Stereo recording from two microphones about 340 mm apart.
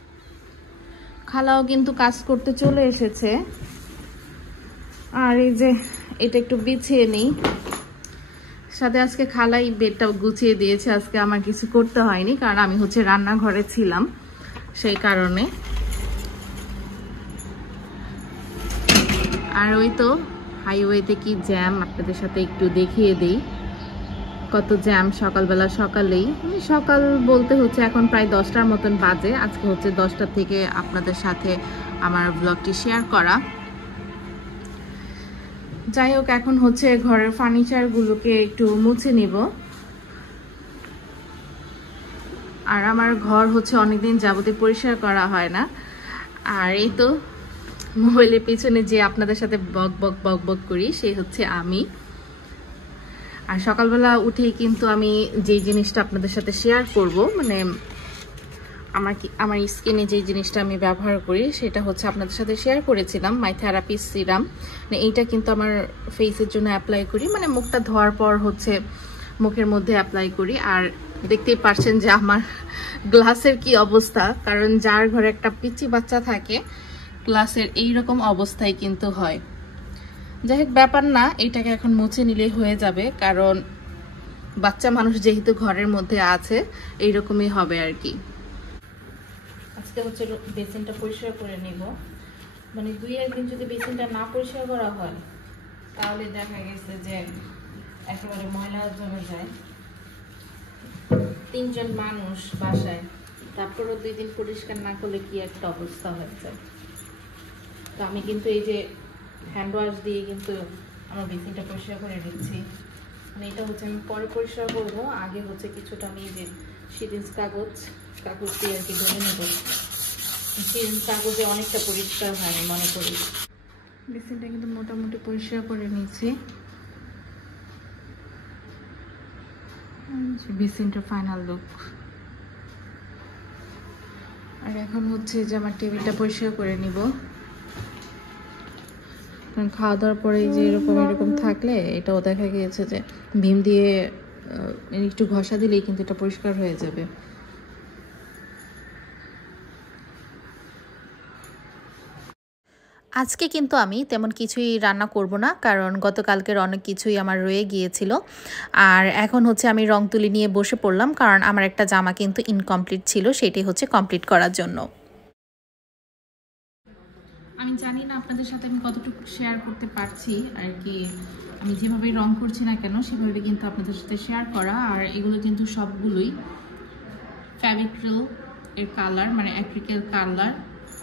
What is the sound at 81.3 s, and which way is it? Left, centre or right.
A woman's voice, centre.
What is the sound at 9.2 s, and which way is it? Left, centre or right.
A woman's voice, centre.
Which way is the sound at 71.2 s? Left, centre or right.
Centre.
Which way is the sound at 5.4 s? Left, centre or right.
Centre.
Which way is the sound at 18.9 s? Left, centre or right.
Right.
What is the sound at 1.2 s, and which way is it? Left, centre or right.
A woman's voice, centre.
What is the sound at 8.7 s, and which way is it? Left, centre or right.
A woman's voice, centre.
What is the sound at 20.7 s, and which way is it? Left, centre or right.
A woman's voice, centre.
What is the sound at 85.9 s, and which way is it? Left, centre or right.
A woman's voice, centre.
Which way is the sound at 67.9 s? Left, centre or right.
Left.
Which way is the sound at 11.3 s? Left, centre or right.
Centre.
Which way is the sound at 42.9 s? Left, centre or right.
Left.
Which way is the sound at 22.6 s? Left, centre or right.
Centre.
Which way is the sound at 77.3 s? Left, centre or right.
Centre.